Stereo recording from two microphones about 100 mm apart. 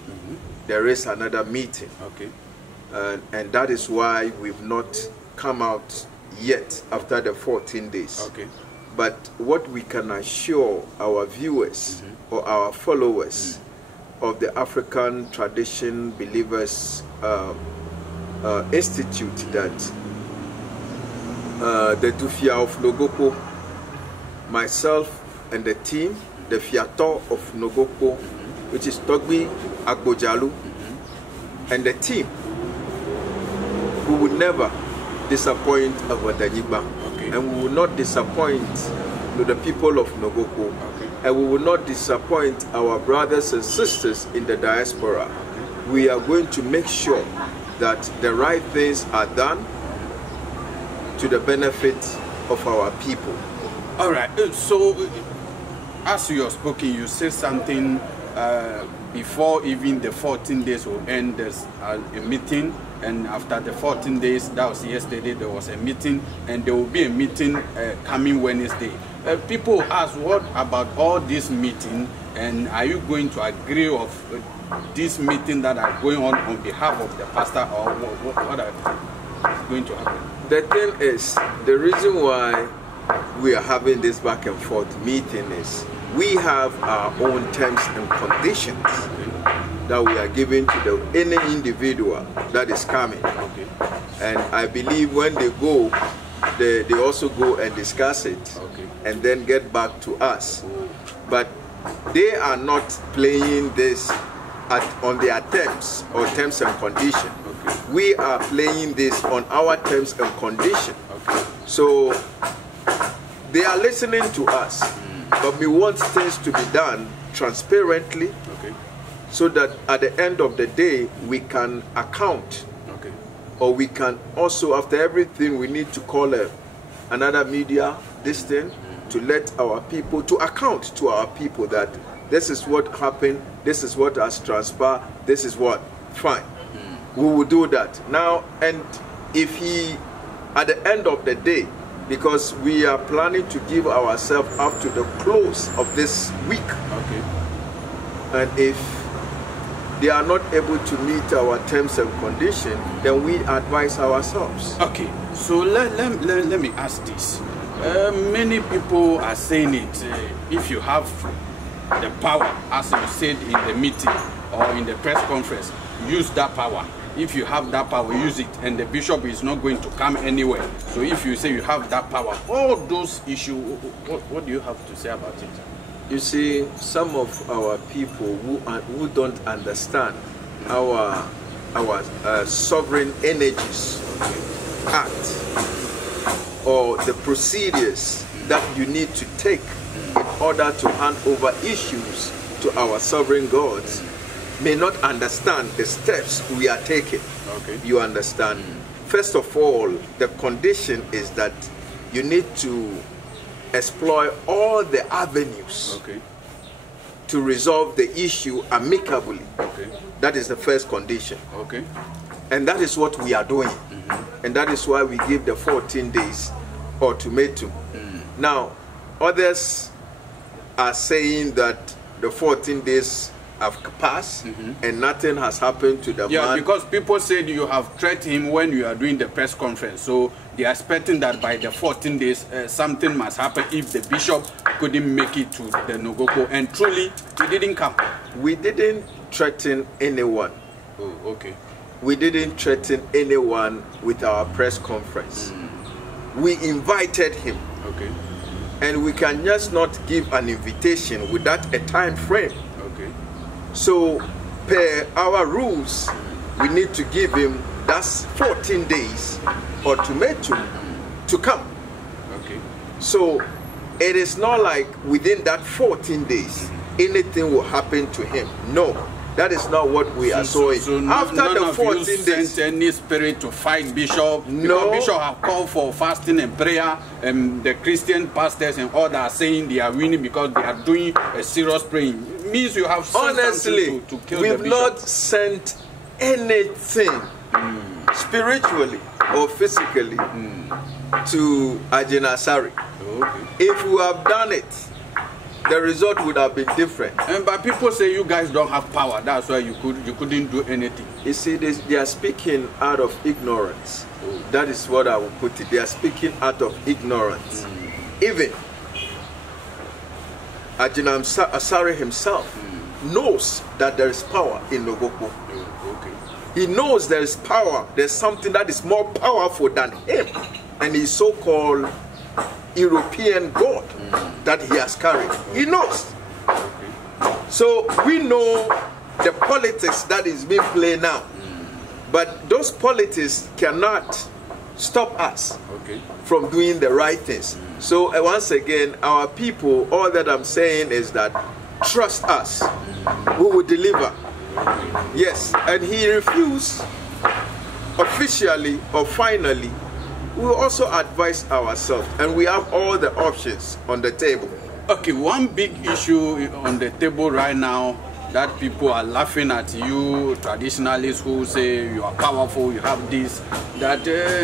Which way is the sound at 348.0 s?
10° left (ahead or behind).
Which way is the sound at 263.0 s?
10° left (ahead or behind).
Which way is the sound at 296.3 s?
10° left (ahead or behind).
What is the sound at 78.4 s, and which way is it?
Speech, 30° right (ahead or behind).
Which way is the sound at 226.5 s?
10° right (ahead or behind).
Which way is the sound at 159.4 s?
10° right (ahead or behind).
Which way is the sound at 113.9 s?
10° left (ahead or behind).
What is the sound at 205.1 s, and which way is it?
Speech, 5° left (ahead or behind).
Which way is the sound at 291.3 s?
10° left (ahead or behind).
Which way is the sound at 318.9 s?
10° left (ahead or behind).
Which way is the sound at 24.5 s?
10° left (ahead or behind).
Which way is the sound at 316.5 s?
10° left (ahead or behind).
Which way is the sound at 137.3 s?
5° left (ahead or behind).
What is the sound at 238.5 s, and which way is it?
Speech, 10° left (ahead or behind).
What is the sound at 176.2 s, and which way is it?
Speech, 10° left (ahead or behind).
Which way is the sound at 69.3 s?
10° right (ahead or behind).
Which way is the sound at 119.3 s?
10° left (ahead or behind).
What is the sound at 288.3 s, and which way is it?
A man's voice, 5° left (ahead or behind).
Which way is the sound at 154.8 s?
10° right (ahead or behind).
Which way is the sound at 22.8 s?
10° left (ahead or behind).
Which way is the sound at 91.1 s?
10° left (ahead or behind).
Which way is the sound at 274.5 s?
5° left (ahead or behind).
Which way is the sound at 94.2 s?
10° left (ahead or behind).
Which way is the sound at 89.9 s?
10° left (ahead or behind).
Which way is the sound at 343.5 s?
10° left (ahead or behind).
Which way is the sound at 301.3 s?
5° left (ahead or behind).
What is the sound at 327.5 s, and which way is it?
Speech, 10° left (ahead or behind).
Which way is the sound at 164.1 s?
25° right (ahead or behind).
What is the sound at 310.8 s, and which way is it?
A man's voice, 10° left (ahead or behind).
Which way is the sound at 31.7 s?
10° left (ahead or behind).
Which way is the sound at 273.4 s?
10° right (ahead or behind).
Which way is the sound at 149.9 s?
10° left (ahead or behind).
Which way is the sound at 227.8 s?
10° right (ahead or behind).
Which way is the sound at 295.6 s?
10° left (ahead or behind).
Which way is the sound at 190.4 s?
5° left (ahead or behind).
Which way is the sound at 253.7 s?
10° left (ahead or behind).